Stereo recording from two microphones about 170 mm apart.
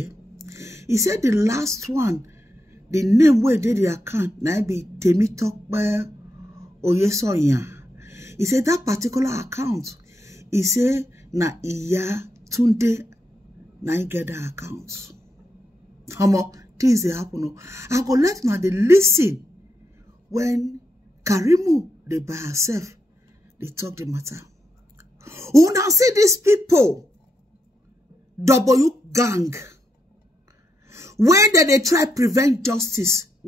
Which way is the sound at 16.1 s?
20° right (ahead or behind).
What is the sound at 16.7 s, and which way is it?
Speech, 20° right (ahead or behind).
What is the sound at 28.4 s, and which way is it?
Speech, 15° right (ahead or behind).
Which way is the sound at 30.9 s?
15° right (ahead or behind).